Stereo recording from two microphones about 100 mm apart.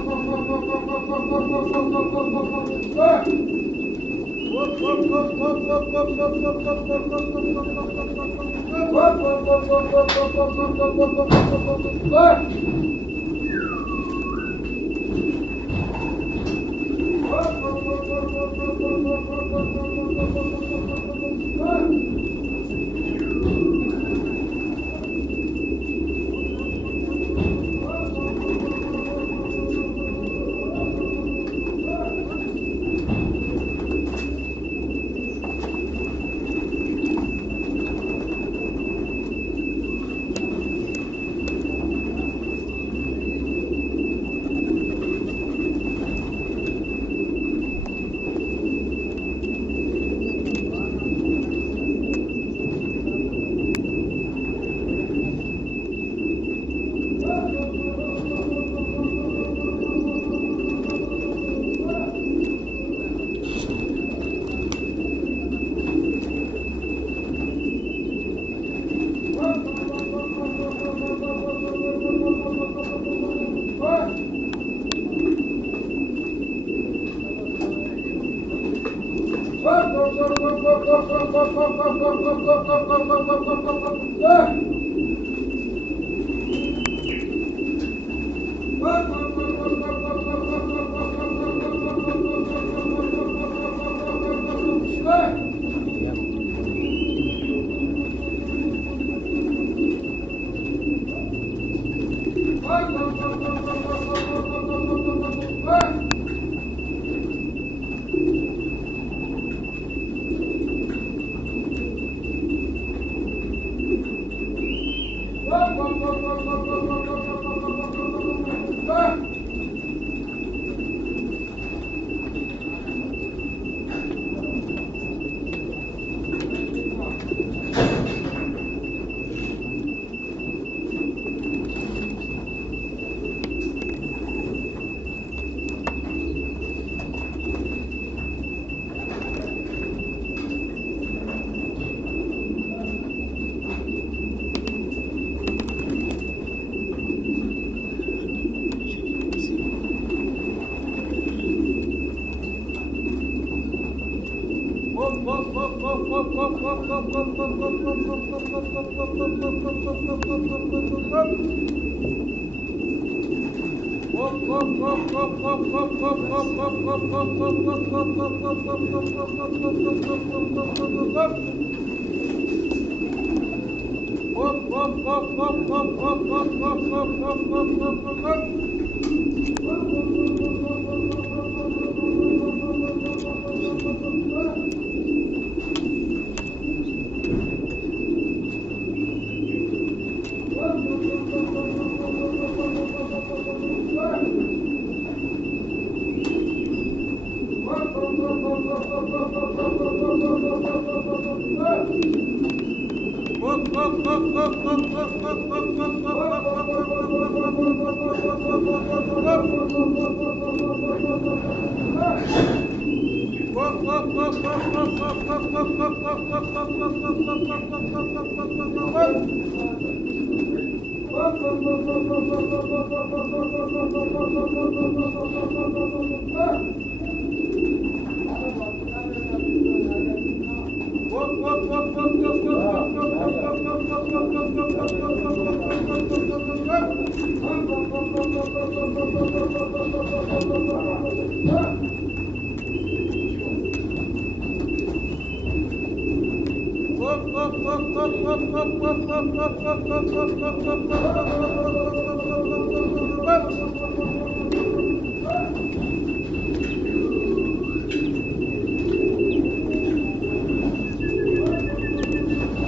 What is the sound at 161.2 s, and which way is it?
Insect, 10° right (ahead or behind).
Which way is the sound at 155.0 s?
10° right (ahead or behind).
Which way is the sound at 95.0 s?
25° left (ahead or behind).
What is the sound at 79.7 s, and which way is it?
Bird, 45° left (ahead or behind).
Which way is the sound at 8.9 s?
30° left (ahead or behind).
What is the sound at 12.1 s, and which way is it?
Speech, 50° left (ahead or behind).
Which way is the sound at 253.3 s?
10° right (ahead or behind).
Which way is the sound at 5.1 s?
10° right (ahead or behind).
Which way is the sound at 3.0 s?
25° left (ahead or behind).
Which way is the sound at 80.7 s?
40° left (ahead or behind).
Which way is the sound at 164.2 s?
10° right (ahead or behind).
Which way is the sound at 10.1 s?
40° left (ahead or behind).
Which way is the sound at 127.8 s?
30° left (ahead or behind).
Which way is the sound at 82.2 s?
50° left (ahead or behind).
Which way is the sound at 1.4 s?
20° left (ahead or behind).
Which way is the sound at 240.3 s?
25° left (ahead or behind).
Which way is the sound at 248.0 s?
10° right (ahead or behind).